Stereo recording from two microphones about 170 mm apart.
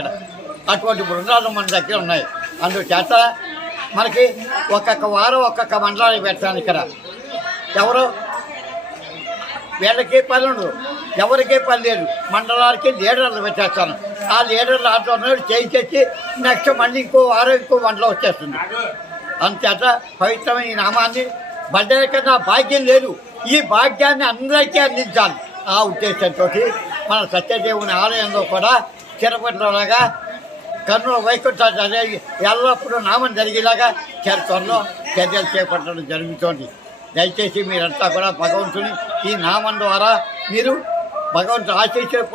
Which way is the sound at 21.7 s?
10° right (ahead or behind).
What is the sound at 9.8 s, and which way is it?
A man's voice, 5° right (ahead or behind).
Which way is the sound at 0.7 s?
5° right (ahead or behind).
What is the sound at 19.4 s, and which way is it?
A man's voice, 5° right (ahead or behind).